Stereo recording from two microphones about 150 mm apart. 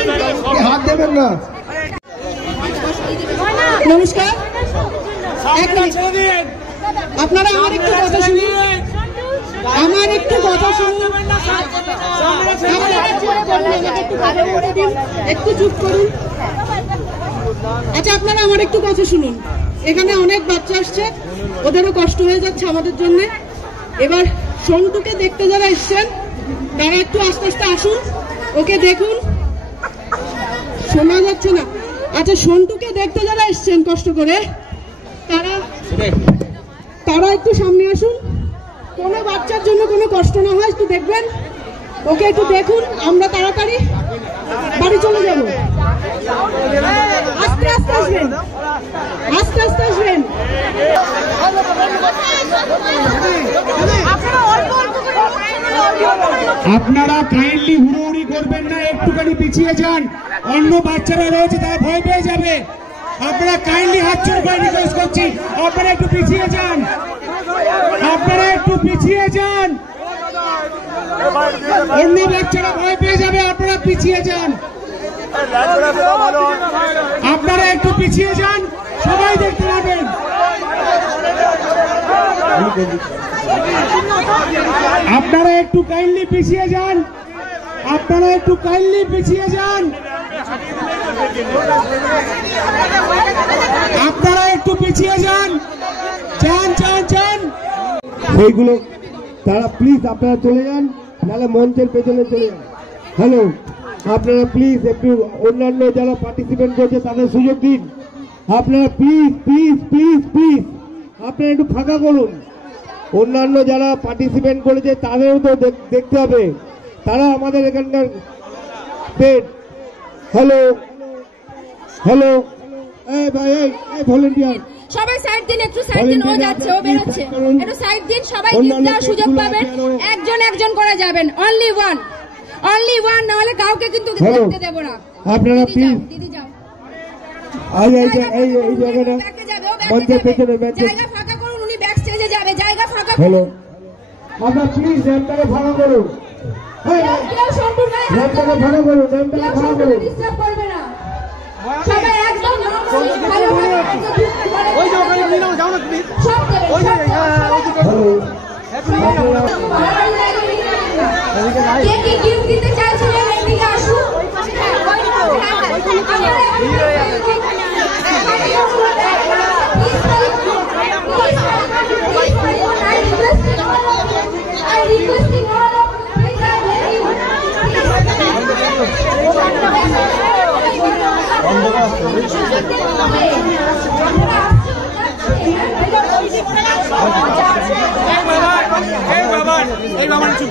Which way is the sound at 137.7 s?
15° right (ahead or behind).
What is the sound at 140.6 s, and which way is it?
Music, 15° right (ahead or behind).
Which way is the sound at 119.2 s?
5° right (ahead or behind).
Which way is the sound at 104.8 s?
15° right (ahead or behind).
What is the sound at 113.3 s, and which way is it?
A man's voice, 10° right (ahead or behind).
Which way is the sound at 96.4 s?
20° right (ahead or behind).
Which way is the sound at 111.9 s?
10° right (ahead or behind).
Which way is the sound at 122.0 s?
10° right (ahead or behind).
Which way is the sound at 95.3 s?
20° right (ahead or behind).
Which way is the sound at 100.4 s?
10° right (ahead or behind).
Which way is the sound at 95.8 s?
10° right (ahead or behind).